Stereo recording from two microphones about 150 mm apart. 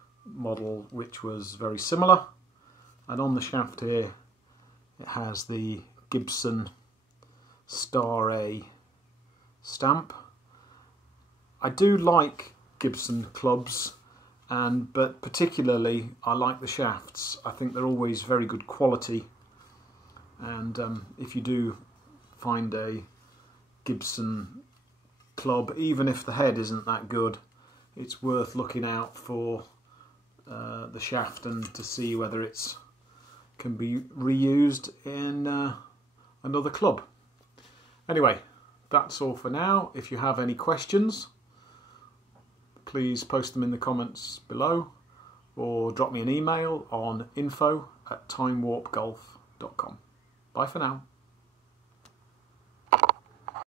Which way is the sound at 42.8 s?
25° left (ahead or behind).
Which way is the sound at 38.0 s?
30° left (ahead or behind).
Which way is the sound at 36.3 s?
25° left (ahead or behind).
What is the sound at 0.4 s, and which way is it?
Speech, 20° left (ahead or behind).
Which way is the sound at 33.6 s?
20° left (ahead or behind).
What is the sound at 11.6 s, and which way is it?
Speech, 25° left (ahead or behind).